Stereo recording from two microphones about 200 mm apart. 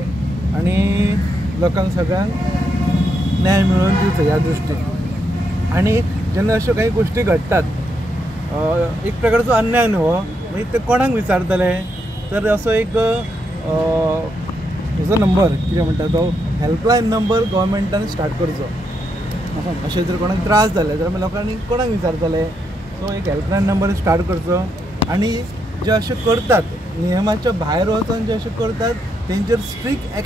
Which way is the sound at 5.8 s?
15° right (ahead or behind).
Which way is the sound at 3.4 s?
15° right (ahead or behind).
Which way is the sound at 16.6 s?
20° right (ahead or behind).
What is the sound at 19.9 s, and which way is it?
Speech, 20° right (ahead or behind).